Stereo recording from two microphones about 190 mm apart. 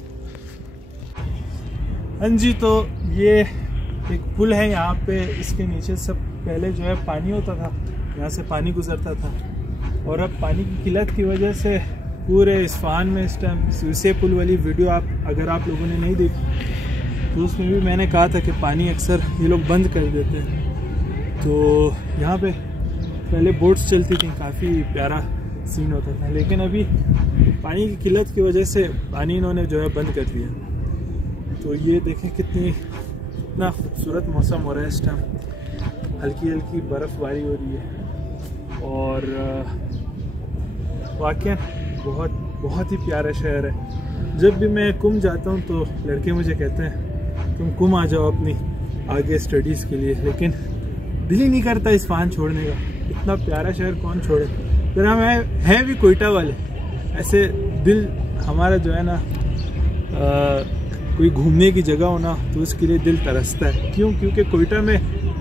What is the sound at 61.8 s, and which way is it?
Speech, 15° right (ahead or behind).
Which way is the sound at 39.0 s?
15° right (ahead or behind).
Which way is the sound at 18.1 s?
20° right (ahead or behind).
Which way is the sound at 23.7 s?
25° right (ahead or behind).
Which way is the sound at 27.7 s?
20° right (ahead or behind).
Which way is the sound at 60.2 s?
10° right (ahead or behind).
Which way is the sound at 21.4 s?
25° right (ahead or behind).